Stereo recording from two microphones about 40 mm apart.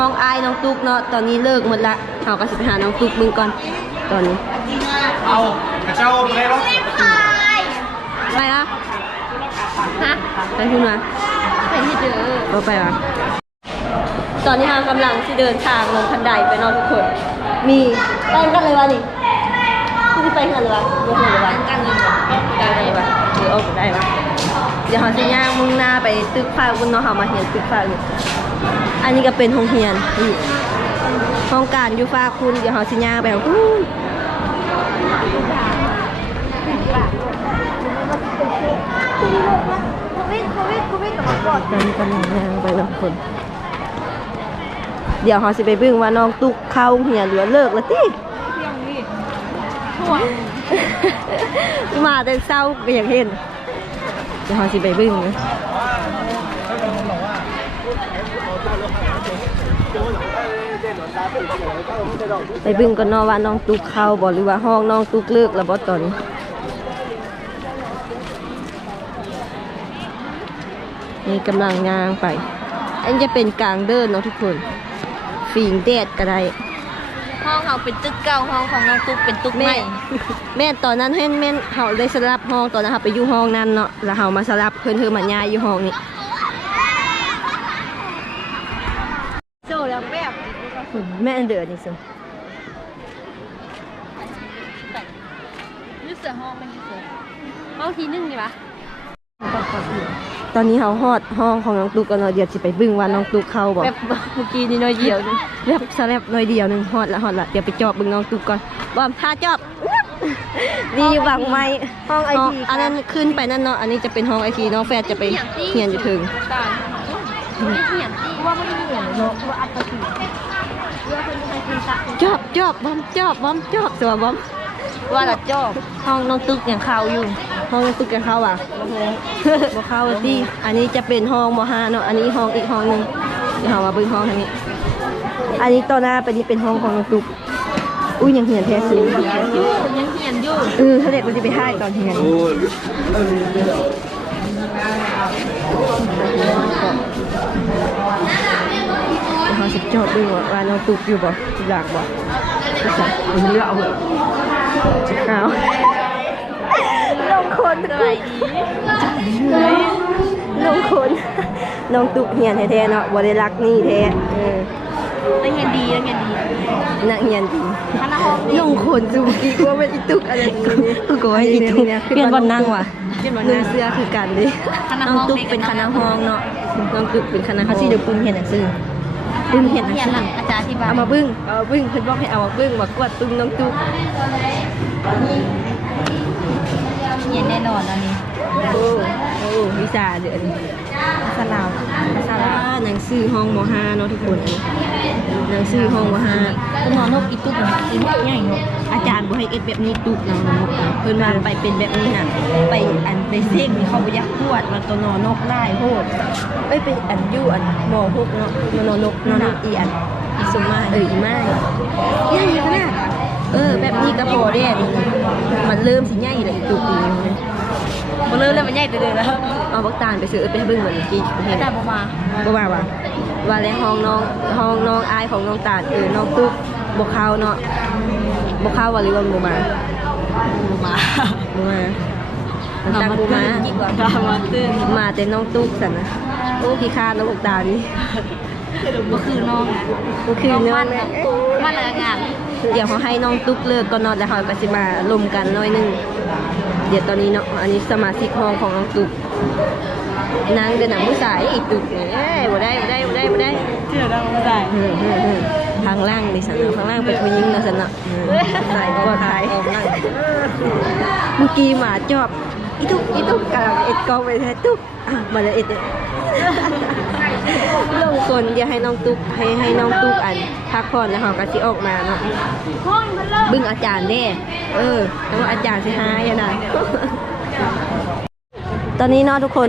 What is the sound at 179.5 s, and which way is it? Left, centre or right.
Speech, left.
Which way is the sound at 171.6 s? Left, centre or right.
Centre.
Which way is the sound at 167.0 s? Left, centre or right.
Centre.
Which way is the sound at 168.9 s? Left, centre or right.
Left.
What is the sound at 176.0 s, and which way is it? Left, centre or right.
A woman's voice, left.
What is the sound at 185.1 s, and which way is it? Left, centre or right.
Speech, centre.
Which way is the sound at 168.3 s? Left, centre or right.
Left.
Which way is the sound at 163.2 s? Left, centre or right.
Centre.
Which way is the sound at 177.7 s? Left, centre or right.
Right.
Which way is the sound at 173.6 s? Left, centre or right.
Left.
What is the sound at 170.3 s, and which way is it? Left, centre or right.
A woman's voice, left.